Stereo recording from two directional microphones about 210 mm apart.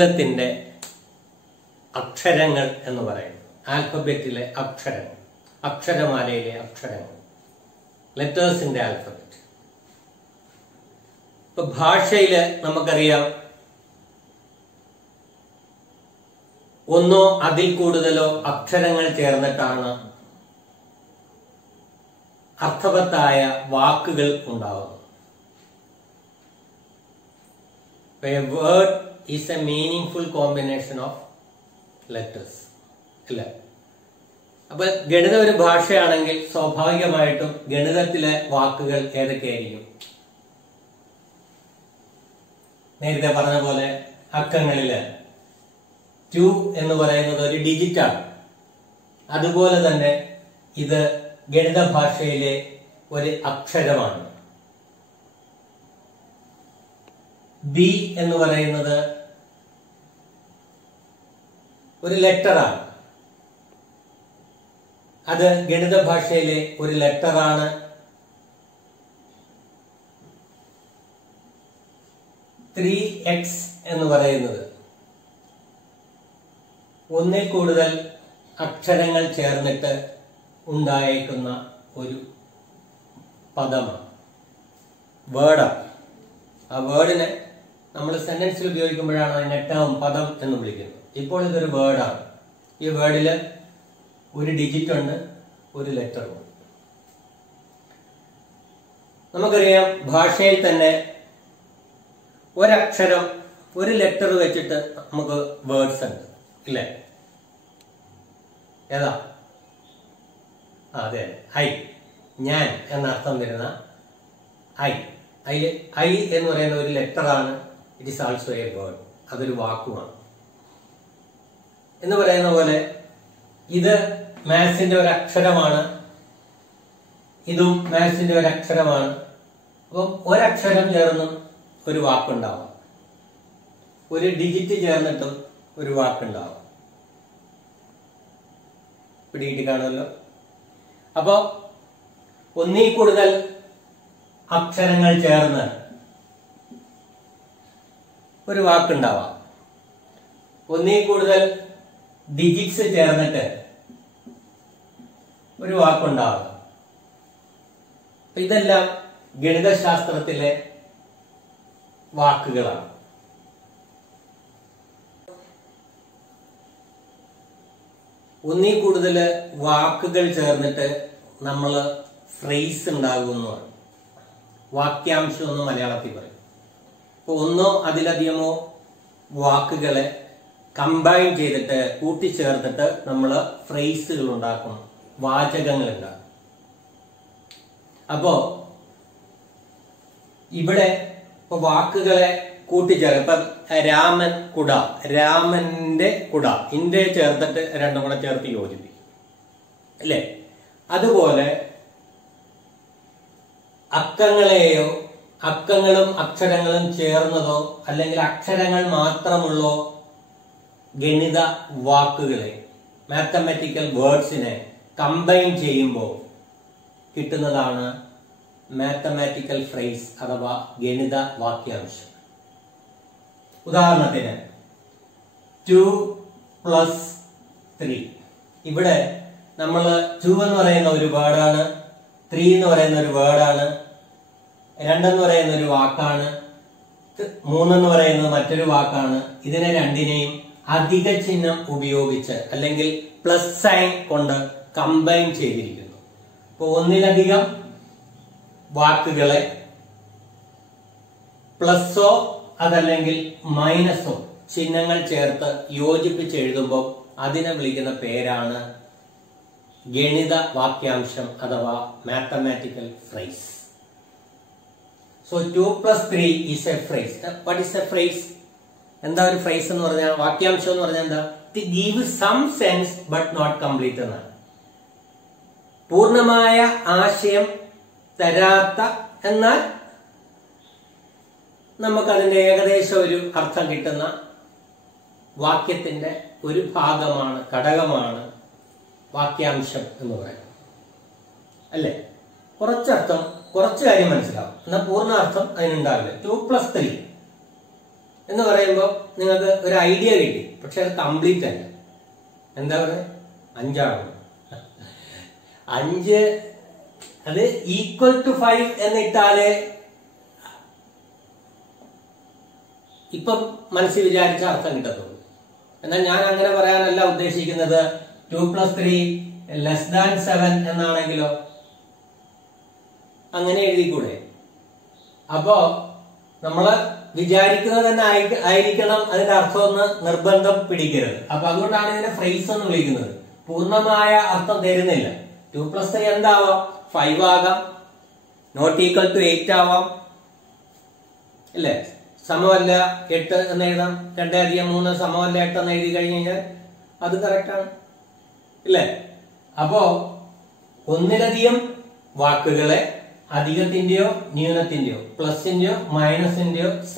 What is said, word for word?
ത്തിന്റെ അക്ഷരങ്ങൾ എന്ന് പറയുന്നത് ആൽഫബറ്റിലെ അക്ഷരങ്ങൾ, അക്ഷരമാലയിലെ അക്ഷരങ്ങൾ, ലെറ്റേഴ്സിന്റെ ആൽഫബറ്റ്. ഇപ്പൊ ഭാഷയില് നമുക്കറിയാം ഒന്നോ അതിൽ കൂടുതലോ അക്ഷരങ്ങൾ ചേർന്നിട്ടാണ് അർത്ഥവത്തായ വാക്കുകൾ ഉണ്ടാവുന്നത്. A word is a meaningful combination of letters. അല്ലേ? അപ്പൊ ഗണിത ഒരു ഭാഷയാണെങ്കിൽ സ്വാഭാവികമായിട്ടും ഗണിതത്തിലെ വാക്കുകൾ ഏതൊക്കെയായിരിക്കും? നേരത്തെ പറഞ്ഞ പോലെ അക്കങ്ങളില് ടു എന്ന് പറയുന്നത് ഒരു ഡിജിറ്റാണ്. അതുപോലെ തന്നെ ഇത് ഗണിത ഭാഷയിലെ ഒരു അക്ഷരമാണ്. ബി എന്ന് പറയുന്നത് ഒരു ലെറ്ററാണ്. അത് ഗണിത ഭാഷയിലെ ഒരു ലെറ്ററാണ്. ത്രീ എക്സ് എന്ന് പറയുന്നത് ഒന്നിൽ കൂടുതൽ അക്ഷരങ്ങൾ ചേർന്നിട്ട് ഉണ്ടായേക്കുന്ന ഒരു പദമാണ്, വേർഡാണ്. ആ വേർഡിനെ നമ്മൾ സെന്റൻസിൽ ഉപയോഗിക്കുമ്പോഴാണ് അതിനെ ടേം, പദം എന്ന് വിളിക്കുന്നത്. ഇപ്പോൾ ഇതൊരു വേർഡാണ്. ഈ വേർഡില് ഒരു ഡിജിറ്റ് ഉണ്ട്, ഒരു ലെറ്റർ ഉണ്ട്. നമുക്കറിയാം ഭാഷയിൽ തന്നെ ഒരക്ഷരം ഒരു ലെറ്റർ വെച്ചിട്ട് നമുക്ക് വേർഡ്സ് ഉണ്ട്, ഇല്ലേ? ഏതാ? അതെ, ഐ, ഞാൻ എന്നർത്ഥം വരുന്ന ഐ. ഐ ഐ എന്ന് പറയുന്ന ഒരു ലെറ്ററാണ്. It is also A word. അതൊരു വാക്കുമാണ് എന്ന് പറയുന്ന പോലെ ഇത് മാത്സിന്റെ ഒരു അക്ഷരമാണ്, ഇതും മാത്സിന്റെ ഒരു അക്ഷരമാണ്. അപ്പം ഒരക്ഷരം ചേർന്നും ഒരു വാക്കുണ്ടാവും, ഒരു ഡിജിറ്റ് ചേർന്നിട്ടും ഒരു വാക്കുണ്ടാവും. പിടികിട്ടി കാണുമല്ലോ. അപ്പോ ഒന്നിൽ കൂടുതൽ അക്ഷരങ്ങൾ ചേർന്ന് ഒരു വാക്കുണ്ടാവാം, ഒന്നിൽ കൂടുതൽ ഡിജിറ്റ്സ് ചേർന്നിട്ട് ഒരു വാക്കുണ്ടാവാം. ഇതെല്ലാം ഗണിതശാസ്ത്രത്തിലെ വാക്കുകളാണ്. ഒന്നിൽ കൂടുതൽ വാക്കുകൾ ചേർന്നിട്ട് നമ്മൾ ഫ്രേസ് ഉണ്ടാകുന്നതാണ്. വാക്യാംശം എന്ന് മലയാളത്തിൽ പറയും. ഇപ്പൊ ഒന്നോ അതിലധികമോ വാക്കുകളെ കമ്പൈൻ ചെയ്തിട്ട് കൂട്ടിച്ചേർത്തിട്ട് നമ്മൾ ഫ്രേസുകൾ ഉണ്ടാക്കും, വാചകങ്ങൾ ഉണ്ടാക്കും. അപ്പോ ഇവിടെ ഇപ്പൊ വാക്കുകളെ കൂട്ടിച്ചേർത്ത് ഇപ്പൊ രാമൻ കുട, രാമന്റെ കുട, ഇന്റെ ചേർത്തിട്ട് രണ്ടും കൂടെ ചേർത്ത് യോജിപ്പിക്കും അല്ലെ. അതുപോലെ അക്കങ്ങളെയോ അക്കങ്ങളും അക്ഷരങ്ങളും ചേർന്നതോ അല്ലെങ്കിൽ അക്ഷരങ്ങൾ മാത്രമുള്ളോ ഗണിത വാക്കുകളെ, മാത്തമാറ്റിക്കൽ വേർഡ്സിനെ കമ്പൈൻ ചെയ്യുമ്പോൾ കിട്ടുന്നതാണ് മാത്തമാറ്റിക്കൽ ഫ്രേസ് അഥവാ ഗണിത വാക്യാംശം. ഉദാഹരണത്തിന് ടു പ്ലസ് ത്രീ. ഇവിടെ നമ്മൾ ടു എന്ന് പറയുന്ന ഒരു വേർഡാണ്, ത്രീ എന്ന് പറയുന്ന ഒരു വേർഡാണ്, രണ്ടെന്ന് പറയുന്ന ഒരു വാക്കാണ്, മൂന്നെന്ന് പറയുന്നത് മറ്റൊരു വാക്കാണ്. ഇതിനെ രണ്ടിനെയും അധിക ചിഹ്നം ഉപയോഗിച്ച് അല്ലെങ്കിൽ പ്ലസ് സൈൻ കൊണ്ട് കമ്പൈൻ ചെയ്തിരിക്കുന്നു. ഇപ്പൊ ഒന്നിലധികം വാക്കുകളെ പ്ലസോ അതല്ലെങ്കിൽ മൈനസോ ചിഹ്നങ്ങൾ ചേർത്ത് യോജിപ്പിച്ച് എഴുതുമ്പോൾ അതിനെ വിളിക്കുന്ന പേരാണ് ഗണിത വാക്യാംശം അഥവാ mathematical phrase. So two plus three is A phrase. What is A phrase? എന്താ ഒരു ഫ്രേസ് എന്ന് പറഞ്ഞാൽ, വാക്യാംശം എന്ന് പറഞ്ഞാൽ എന്താ? It give some sense but not complete എന്നാണ്. പൂർണ്ണമായ ആശയം തരാത്ത, എന്നാൽ നമുക്കതിന്റെ ഏകദേശം ഒരു അർത്ഥം കിട്ടുന്ന വാക്യത്തിന്റെ ഒരു ഭാഗമാണ്, ഘടകമാണ് വാക്യാംശം എന്ന് പറയുന്നത് അല്ലെ. കുറച്ചർത്ഥം, കുറച്ച് കാര്യം മനസ്സിലാവും, എന്നാൽ പൂർണ്ണാർത്ഥം അതിനുണ്ടാവില്ല. ടു പ്ലസ് ത്രീ എന്ന് പറയുമ്പോൾ നിങ്ങൾക്ക് ഒരു ഐഡിയ കിട്ടി, പക്ഷെ അത് കംപ്ലീറ്റ് അല്ല. എന്താ പറയുക? അഞ്ചാണ്. അഞ്ച് അത് ഈക്വൽ ടു ഫൈവ് എന്നിട്ടാല് ഇപ്പം മനസ്സിൽ വിചാരിച്ച അർത്ഥം കിട്ടത്തുള്ളൂ. എന്നാൽ ഞാൻ അങ്ങനെ പറയാനല്ല ഉദ്ദേശിക്കുന്നത്. Two plus three less than seven എന്നാണെങ്കിലോ അങ്ങനെ എഴുതിക്കൂടെ? അപ്പോ നമ്മള് വിചാരിക്കുന്നത് തന്നെ ആയിരിക്കണം അതിന്റെ അർത്ഥമൊന്ന് നിർബന്ധം പിടിക്കരുത്. അപ്പൊ അതുകൊണ്ടാണ് ഇതിനെ ഫ്രേസ് എന്ന് വിളിക്കുന്നത്. പൂർണ്ണമായ അർത്ഥം തരുന്നില്ല. Two plus three എന്താവാം? ഫൈവ് ആകാം, നോട്ട് ഈക്വൽ ടു എയ്റ്റ് ആവാം അല്ലെ. സമമല്ല എട്ട് എന്ന് എഴുതാം. രണ്ടേ അധികം മൂന്ന് സമമല്ല എട്ട് എന്ന് എഴുതി കഴിഞ്ഞു കഴിഞ്ഞാൽ അത് കറക്റ്റാണ് ഇല്ലേ. അപ്പോ ഒന്നിലധികം വാക്കുകളെ അധികത്തിന്റെയോ ന്യൂനത്തിന്റെയോ പ്ലസിന്റെയോ മൈനസിന്റെയോ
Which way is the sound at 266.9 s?
15° left (ahead or behind).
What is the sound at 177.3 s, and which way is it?
A man's voice, 15° left (ahead or behind).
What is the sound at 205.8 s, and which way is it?
A man's voice, 20° left (ahead or behind).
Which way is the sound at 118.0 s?
15° left (ahead or behind).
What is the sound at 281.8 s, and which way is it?
Speech, 20° left (ahead or behind).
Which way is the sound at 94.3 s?
15° left (ahead or behind).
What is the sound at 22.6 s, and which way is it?
A man's voice, 10° left (ahead or behind).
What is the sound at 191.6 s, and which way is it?
A man's voice, 15° left (ahead or behind).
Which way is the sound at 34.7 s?
Centre (ahead or behind).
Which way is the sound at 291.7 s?
20° left (ahead or behind).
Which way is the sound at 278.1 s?
10° left (ahead or behind).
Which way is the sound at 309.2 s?
15° left (ahead or behind).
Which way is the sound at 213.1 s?
15° left (ahead or behind).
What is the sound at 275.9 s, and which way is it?
Speech, 10° left (ahead or behind).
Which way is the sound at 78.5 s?
20° left (ahead or behind).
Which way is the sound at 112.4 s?
15° left (ahead or behind).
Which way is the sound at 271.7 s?
10° left (ahead or behind).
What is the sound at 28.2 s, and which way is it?
Speech, 5° left (ahead or behind).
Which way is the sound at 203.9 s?
15° left (ahead or behind).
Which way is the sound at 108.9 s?
15° left (ahead or behind).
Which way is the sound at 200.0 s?
15° left (ahead or behind).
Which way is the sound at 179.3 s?
15° left (ahead or behind).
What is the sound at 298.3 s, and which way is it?
Speech, 15° left (ahead or behind).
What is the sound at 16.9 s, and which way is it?
A man's voice, 5° left (ahead or behind).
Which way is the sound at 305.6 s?
20° left (ahead or behind).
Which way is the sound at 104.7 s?
10° left (ahead or behind).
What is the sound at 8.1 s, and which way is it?
A man's voice, 5° left (ahead or behind).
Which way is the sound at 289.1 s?
20° left (ahead or behind).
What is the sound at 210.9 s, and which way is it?
A man's voice, 15° left (ahead or behind).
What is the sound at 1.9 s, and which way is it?
A man's voice, centre (ahead or behind).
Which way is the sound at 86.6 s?
15° left (ahead or behind).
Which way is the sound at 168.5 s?
15° left (ahead or behind).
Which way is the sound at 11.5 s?
Centre (ahead or behind).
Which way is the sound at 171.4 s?
10° left (ahead or behind).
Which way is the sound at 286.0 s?
15° left (ahead or behind).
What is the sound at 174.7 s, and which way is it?
A man's voice, 15° left (ahead or behind).